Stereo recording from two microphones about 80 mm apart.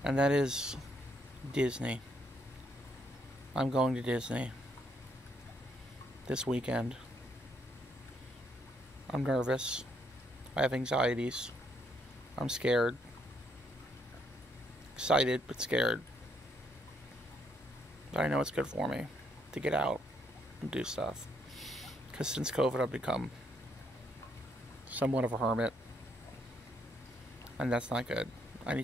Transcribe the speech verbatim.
And that is Disney. I'm going to Disney this weekend. I'm nervous. I have anxieties. I'm scared. Excited, but scared. But I know it's good for me to get out and do stuff. Because since COVID, I've become somewhat of a hermit. And that's not good.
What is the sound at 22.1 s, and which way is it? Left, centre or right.
Speech, centre.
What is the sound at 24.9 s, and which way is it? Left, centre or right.
Speech, centre.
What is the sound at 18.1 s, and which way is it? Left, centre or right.
Speech, centre.